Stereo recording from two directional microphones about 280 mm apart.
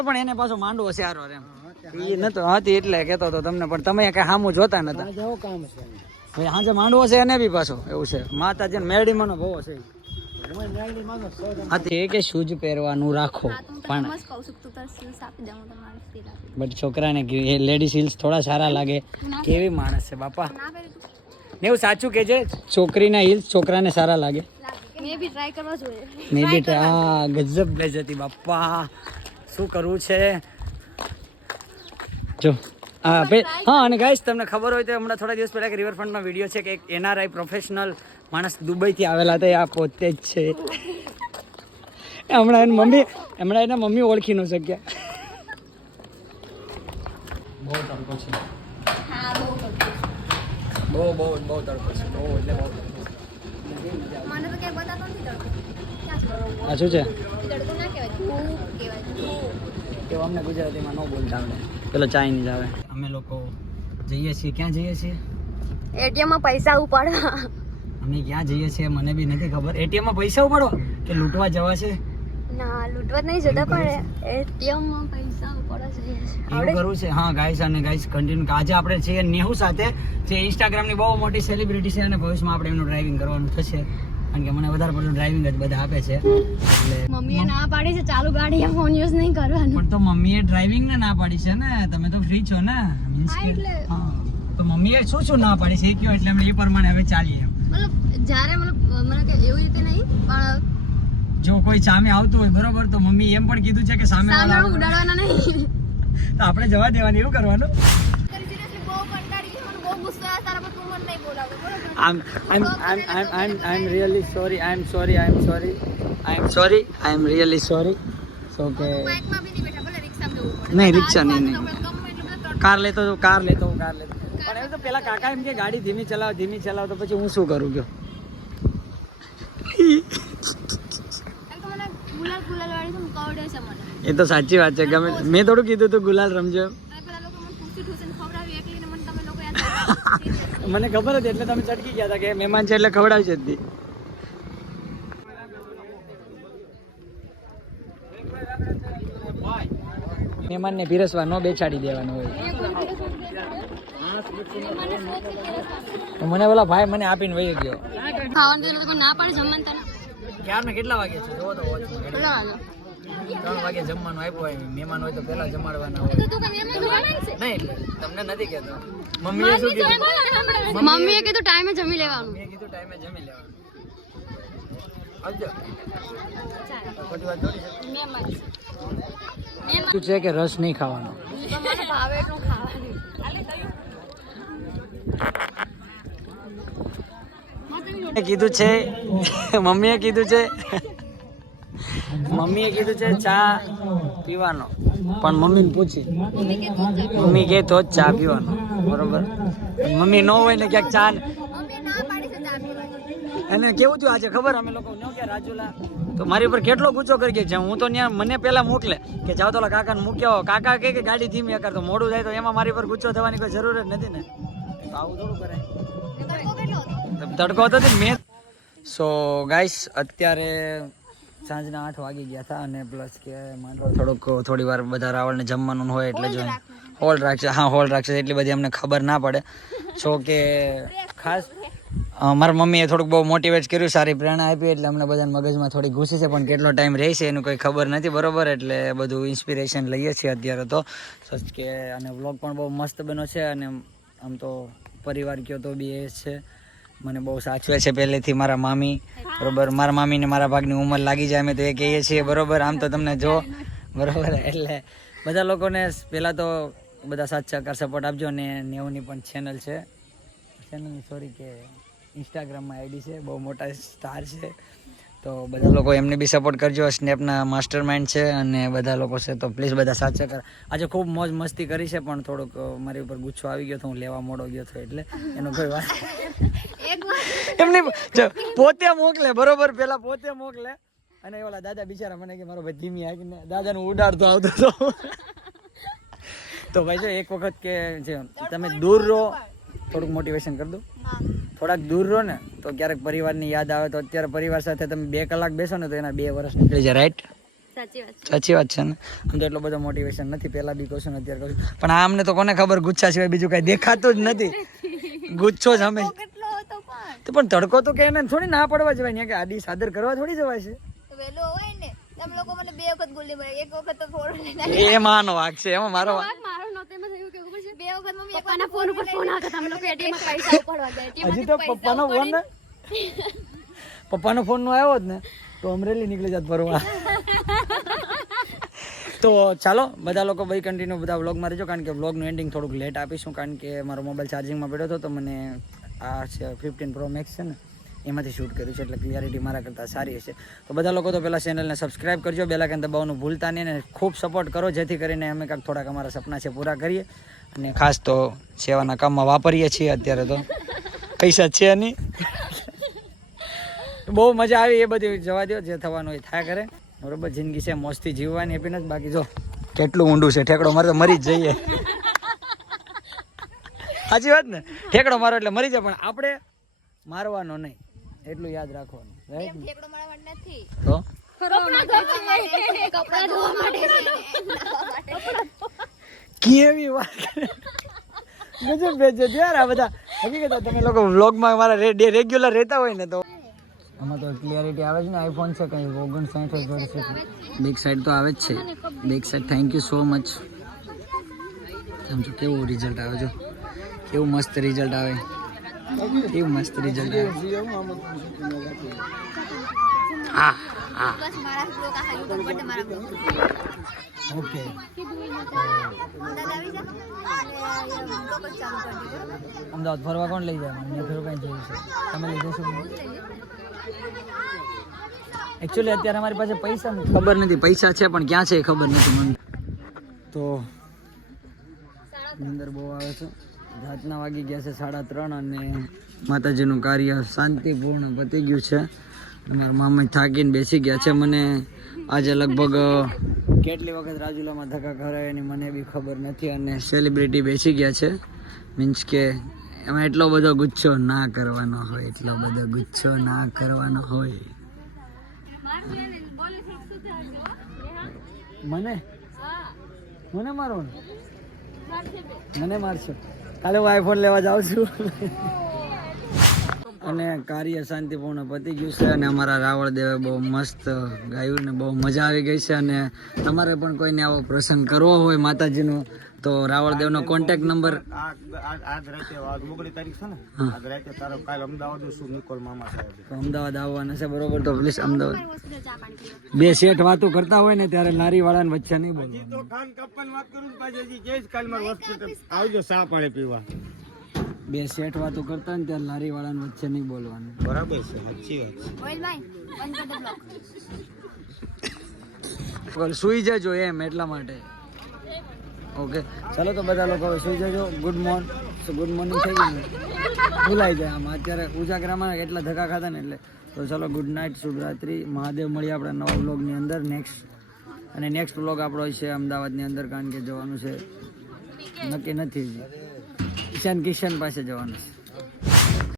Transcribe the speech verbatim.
પણ એને પાછો માંડવો સારો એમ એ નતો હતી એટલે કેતો હતો તમને પણ તમે કઈ સામું જોતા નતા કામ છે ભાઈ હાજે માંડવો છે એને બી પાછો એવું છે માતાજી મેળી માનો બહુ છે કે શૂઝ પહેરવાનું રાખો પણ બટ છોકરાને લેડીઝ હીલ્સ થોડા સારા લાગે કેવી માણસ છે બાપા ને એવું સાચું કે છે છોકરીના હીલ્સ છોકરાને સારા લાગે મે બી ટ્રાય કરવા જોઈએ મે બી આ ગજબ બેજતી બાપા શું કરવું છે જો હા હા અને ગાઈસ તમને ખબર હોય તો હમણાં થોડા દિવસ પહેલા કે રિવરફ્રન્ટમાં વિડીયો છે કે એક એનઆરઆઈ પ્રોફેશનલ માણસ દુબઈથી આવેલા હતા આ પોતે જ છે હમણાં એની મમ્મી હમણાં એના મમ્મી ઓળખી ન શક્યા બહુ તડકો છે બહુ બહુ બહુ તડકો છે બહુ એટલે બહુ મને તો ક્યાંય બતાતો નથી તડકો આ શું છે તડકો ના કહેવાય ધૂપ કહેવાય કે અમને ગુજરાતીમાં ન બોલતા આવડે પેલો ચાઇનીઝ આવે અમે લોકો જઈએ છીએ ક્યાં જઈએ છીએ એટીએમ માં પૈસા ઉપાડવા અમે ક્યાં જઈએ છીએ મને બી નથી ખબર એટીએમ માં પૈસા ઉપાડવા કે લૂંટવા જવા છે ના લૂંટવા નહીં જતા પણ એટીએમ માં પૈસા ઉપાડવા જઈએ છીએ આવડે કરું છે હા ગાઈસ અને ગાઈસ કન્ટિન્યુ આજે આપણે છીએ નેહુ સાથે જે ઇન્સ્ટાગ્રામ ની બહુ મોટી સેલિબ્રિટી છે અને ભવિષ્યમાં આપણે એમનું ડ્રાઇવિંગ કરવાનું થશે કારણ કે મને વધારે પડતું ડ્રાઇવિંગ જ બધા આપે છે એટલે મમ્મીએ ના પાડી છે ચાલુ ગાડી ફોન યુઝ નહીં કરવાનો પણ તો મમ્મીએ ડ્રાઇવિંગ ને ના પાડી છે ને તમે તો ફ્રી છો ને મીન્સ કે હા તો મમ્મીએ શું શું ના પાડી છે એ કયો એટલે અમે એ પ્રમાણે હવે ચાલીએ મતલબ જ્યારે મતલબ મને કે એવી રીતે નહીં પણ જો કોઈ સામે આવતું હોય બરોબર તો મમ્મી એમ પણ કીધું છે કે સામે વાળા ઉડાડવાના નહીં તો આપણે જવા દેવાનું એવું કરવાનું I'm I'm I'm I'm I'm I'm really sorry. I'm sorry. I'm sorry. I'm sorry. I'm really sorry. So કે બાઇક માં ભી નહીં બેઠા ભલે રિક્ષા માં જવું પડે નહીં રિક્ષા નહીં નહીં કાર લેતો તો કાર લેતો હું કાર લેતો પણ એવું તો પેલા કાકા એમ કે ગાડી ધીમી ચલાવ ધીમી ચલાવ તો પછી હું શું કરું ગયો ગુલાલ ગુલાલ વાળી તો કવડે છે મને એ તો સાચી વાત છે ગમે મેં થોડું કીધું તો ગુલાલ રમજો પેલા લોકો મને પૂછી ઠૂસીને ખવડાવી એકલીને મને તમે લોકો યાદ મને ખબર હતી એટલે તમે ચટકી ગયા હતા કે મહેમાન છે એટલે ખવડાવી છે હતી મહેમાનને પીરસવા ન બેસાડી દેવાનું હોય મને બોલા ભાઈ મને આપીને વહી ગયો ના પાડે જમવાનું ક્યારના કેટલા વાગે છે જોવો તો ત્રણ વાગે જમવાનું આપ્યું હોય મહેમાન હોય તો પેલા જમાડવાના હોય નહીં એટલે તમને નથી કહેતો મમ્મીએ શું કીધું મમ્મીએ કીધું ટાઈમે જમી લેવાનું મેં કીધું ટાઈમે જમી લેવાનું આવજો ખોટી વાત થોડી છે તું છે કે રસ નહીં ખાવાનો મને ભાવે એટલું ખાવાનું કીધું છે મમ્મીએ કીધું છે મમ્મીએ કીધું છે ચા પીવાનો પણ મમ્મીને પૂછી મમ્મી કે તો જ ચા પીવાનો બરોબર મમ્મી ન હોય ને ક્યાંક ચા અને કેવું થયું આજે ખબર અમે લોકો ન કે રાજુલા તો મારી ઉપર કેટલો ગુસ્સો કરી કે હું તો ત્યાં મને પેલા મોકલે કે જાઓ તો કાકાને મૂક્યા કાકા કે ગાડી ધીમી અકર તો મોડું થાય તો એમાં મારી પર ગુસ્સો થવાની કોઈ જરૂર જ નથી ને આવું થોડું કરાય તડકો હતો મેં સો ગાઈસ અત્યારે સાંજના આઠ વાગી ગયા હતા અને પ્લસ કે માંડવો થોડુંક થોડી વાર બધા રાવળને જમવાનું હોય એટલે જો હોલ રાખશે હા હોલ રાખશે એટલી બધી અમને ખબર ના પડે સો કે ખાસ મારા મમ્મીએ થોડુંક બહુ મોટિવેટ કર્યું સારી પ્રેરણા આપી એટલે અમને બધાને મગજમાં થોડી ઘૂસી છે પણ કેટલો ટાઈમ રહેશે એનું કંઈ ખબર નથી બરોબર એટલે બધું ઇન્સ્પિરેશન લઈએ છીએ અત્યારે તો સચ કે અને વ્લોગ પણ બહુ મસ્ત બન્યો છે અને આમ તો પરિવાર કયો તો બી એ છે મને બહુ સાચવે છે પહેલેથી મારા મામી બરોબર મારા મામીને મારા ભાગની ઉંમર લાગી જાય અમે તો એ કહીએ છીએ બરોબર આમ તો તમને જો બરોબર એટલે બધા લોકોને પહેલાં તો બધા સાથ સહકાર સપોર્ટ આપજો અને નેવુંની પણ ચેનલ છે ચેનલની સોરી કે ઇન્સ્ટાગ્રામમાં આઈડી છે, બહુ મોટા સ્ટાર છે, તો બધા લોકો એમને બી સપોર્ટ કરજો. સ્નેપના માસ્ટર માઇન્ડ છે અને બધા લોકો છે, તો પ્લીઝ બધા સાથ સહકાર. આજે ખૂબ મોજ મસ્તી કરી છે, પણ થોડોક મારી ઉપર ગુસ્સો આવી ગયો તો હું લેવા મોડો ગયો હતો, એટલે એનો કોઈ વાત એમની પોતે મોકલે બરોબર, પેલા પોતે મોકલે અને ઓલા દાદા બિચારા મને કે મારો ભાઈ ધીમી આવીને દાદાને ઉડાડતો આવતો હતો. તો ભાઈ જો એક વખત કે જે તમે દૂર રહો, થોડુંક મોટિવેશન કરી દો, થોડાક દૂર રહો ને તો ક્યારેક પરિવારની યાદ આવે, તો અત્યારે પરિવાર સાથે તમે બે કલાક બેસો ને તો એના બે વર્ષ નીકળી જાય. રાઈટ? સાચી વાત છે ને. આમ તો એટલો બધો મોટિવેશન નથી, પહેલા બી કહું છું અત્યારે કહું, પણ આ અમને તો કોને ખબર, ગુચ્છા સિવાય બીજું કઈ દેખાતું જ નથી. ગુચ્છો જ અમે તો, પણ તડકો તો કે એને થોડી ના પડવા જવાય ને, કે આડી સાદર કરવા થોડી જવાય છે. એ માનો વાગ છે, એમાં મારો હજી તો પપ્પાનો ફોન ને પપ્પાનો ફોન નો આવ્યો જ ને તો અમરેલી નીકળી જાત ફરવા. તો ચાલો બધા લોકો ભાઈ કન્ટિન્યુ બધા વ્લોગમાં રહેજો, કારણ કે વ્લોગનું એન્ડિંગ થોડુંક લેટ આપીશું, કારણ કે મારો મોબાઈલ ચાર્જિંગમાં પડ્યો હતો, તો મને આ છે ફિફ્ટીન પ્રો મેક્સ છે ને એમાંથી શૂટ કર્યું છે, એટલે ક્લિયરિટી મારા કરતાં સારી હશે. તો બધા લોકો તો પહેલાં ચેનલને સબસ્ક્રાઈબ કરજો, બેલ આઇકન દબાવવાનું ભૂલતા નહીં, અને ખૂબ સપોર્ટ કરો, જેથી કરીને અમે કાંઈક થોડાક અમારા સપના છે પૂરા કરીએ, અને ખાસ તો સેવાના કામમાં વાપરીએ છીએ. અત્યારે તો પૈસા છે નહીં, બહુ મજા આવી, એ બધી જવા દો, જે થવાનું એ થાય કરે, બરોબર. જિંદગી છે મોજથી જીવવાની, એપીને જ. બાકી જો કેટલું ઊંડું છે ઠેકડો મારે તો મરી જ જઈએ. સાચી વાત ને, ઠેકડો મારો એટલે મરી જાય, પણ આપણે મારવાનો નહીં, એટલું યાદ રાખવાનું. તો કેવી વાત ગજબ બેજે યાર આ બધા. હકીકત તમે લોકો વ્લોગમાં મારા રેગ્યુલર રહેતા હોય ને તો આમાં તો ક્લિયરિટી આવે છે ને. આઈફોન છે કંઈ ઓગણસાઠ હજાર છે, બેક સાઈડ તો આવે જ છે. Back side thank you so much. સમજો કેવું રિઝલ્ટ આવે, જો કેવું મસ્ત રિઝલ્ટ આવે, કેવું મસ્ત રિઝલ્ટ આવે. હા હા ઓકે. અમદાવાદ ફરવા કોણ લઈ જાય? મને ફેર કઈ જોયું છે, તમે લઈ જશો? એકચ્યુઅલી અત્યારે અમારી પાસે પૈસા ખબર નથી, પૈસા છે પણ ક્યાં છે એ ખબર નથી મને. તો અંદર બહુ આવે છે, રાતના વાગી ગયા છે સાડા ત્રણ, અને માતાજીનું કાર્ય શાંતિપૂર્ણ પતી ગયું છે. મારા મામા થાકીને બેસી ગયા છે. મને આજે લગભગ કેટલી વખત રાજુલામાં ધક્કા ખરાય એની મને બી ખબર નથી, અને સેલિબ્રિટી બેસી ગયા છે. મીન્સ કે એમાં એટલો બધો ગુચ્છો ના કરવાનો હોય, એટલો બધો ગુચ્છો ના કરવાનો હોય. મને મને મારો મને મારશો કાલે હું આઈફોન લેવા જાઉં છું. અને કાર્ય શાંતિપૂર્ણ પતી ગયું છે, અને અમારા રાવળ દેવે બહુ મસ્ત ગાયું ને બહુ મજા આવી ગઈ છે. અને તમારે પણ કોઈને આવો પ્રસંગ કરવો હોય માતાજીનો તો રાવળ દેવનો કોન્ટેક્ટ નંબર અમદાવાદ આવવાના છે, બરોબર. તો પ્લીઝ અમદાવાદ બે શેઠ વાતો કરતા હોય ને ત્યારે નારી વાળાને વચ્ચે નહીં બોલવાનું. બે શેઠ વાતો કરતા ને ત્યારે લારી વાળાને વચ્ચે નહીં બોલવાનું, બરાબર છે? સાચી વાત. સુઈ જજો એમ એટલા માટે. ઓકે ચાલો તો બધા લોકો સુઈ જજો. Good morning. ગુડ મોર્નિંગ થઈ ગયું, ભૂલાઈ જાય આમાં. અત્યારે ઉજાગરામાં એટલા ધક્કા ખાતા ને એટલે. તો ચાલો ગુડ નાઇટ, શુભરાત્રી, મહાદેવ. મળીએ આપણા નવા વ્લોગની અંદર નેક્સ્ટ. અને નેક્સ્ટ વ્લોગ આપણો છે અમદાવાદની અંદર, કારણ કે જવાનું છે નક્કી નથી, ઈશાન કિશન પાસે જવાનું છે.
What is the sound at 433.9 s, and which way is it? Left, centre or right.
A man's voice, centre.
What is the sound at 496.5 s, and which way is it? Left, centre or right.
Speech, left.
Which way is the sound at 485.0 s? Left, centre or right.
Centre.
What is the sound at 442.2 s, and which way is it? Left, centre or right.
Speech, right.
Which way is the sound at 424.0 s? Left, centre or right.
Centre.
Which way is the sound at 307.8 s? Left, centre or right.
Left.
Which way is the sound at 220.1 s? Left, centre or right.
Left.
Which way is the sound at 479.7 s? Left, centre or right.
Centre.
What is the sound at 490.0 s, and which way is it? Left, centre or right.
A man's voice, centre.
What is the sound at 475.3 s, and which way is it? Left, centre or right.
A woman's voice, left.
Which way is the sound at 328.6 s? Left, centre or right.
Centre.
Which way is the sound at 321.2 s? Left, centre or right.
Left.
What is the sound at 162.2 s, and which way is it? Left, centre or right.
A woman's voice, centre.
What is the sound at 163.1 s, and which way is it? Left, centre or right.
Chatter, centre.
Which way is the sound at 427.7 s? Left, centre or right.
Right.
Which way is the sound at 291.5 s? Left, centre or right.
Centre.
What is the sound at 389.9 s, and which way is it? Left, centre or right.
Speech, right.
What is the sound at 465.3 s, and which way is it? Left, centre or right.
Speech, centre.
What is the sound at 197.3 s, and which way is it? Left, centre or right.
Speech, centre.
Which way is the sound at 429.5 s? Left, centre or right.
Right.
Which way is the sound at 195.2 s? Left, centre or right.
Centre.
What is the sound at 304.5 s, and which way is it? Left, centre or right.
Speech, left.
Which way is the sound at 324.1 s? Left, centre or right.
Centre.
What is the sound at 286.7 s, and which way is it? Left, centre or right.
Speech, left.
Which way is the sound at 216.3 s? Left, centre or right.
Left.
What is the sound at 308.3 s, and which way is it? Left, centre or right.
Speech, centre.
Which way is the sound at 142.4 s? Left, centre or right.
Left.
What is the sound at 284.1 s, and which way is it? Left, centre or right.
Speech, centre.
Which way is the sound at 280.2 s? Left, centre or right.
Centre.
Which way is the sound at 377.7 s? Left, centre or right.
Centre.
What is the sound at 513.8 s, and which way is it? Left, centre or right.
Speech, centre.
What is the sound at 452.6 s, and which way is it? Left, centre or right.
Speech, centre.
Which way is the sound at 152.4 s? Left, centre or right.
Centre.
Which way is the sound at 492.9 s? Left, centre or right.
Centre.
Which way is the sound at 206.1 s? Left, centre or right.
Centre.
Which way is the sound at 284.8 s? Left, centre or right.
Centre.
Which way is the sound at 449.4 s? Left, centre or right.
Centre.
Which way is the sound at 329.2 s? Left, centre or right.
Left.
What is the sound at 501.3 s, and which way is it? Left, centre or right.
Speech, centre.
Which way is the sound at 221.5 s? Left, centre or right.
Centre.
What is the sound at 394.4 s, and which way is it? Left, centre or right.
A man's voice, centre.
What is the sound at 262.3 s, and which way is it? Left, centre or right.
Speech, centre.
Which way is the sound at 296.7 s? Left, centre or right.
Centre.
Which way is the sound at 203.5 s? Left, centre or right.
Centre.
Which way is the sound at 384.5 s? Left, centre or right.
Right.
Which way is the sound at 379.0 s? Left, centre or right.
Centre.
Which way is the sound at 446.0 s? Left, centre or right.
Right.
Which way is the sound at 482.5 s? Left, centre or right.
Right.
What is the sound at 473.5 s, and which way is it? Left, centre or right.
Speech, centre.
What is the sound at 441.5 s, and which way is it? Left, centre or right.
Speech, right.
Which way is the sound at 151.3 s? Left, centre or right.
Centre.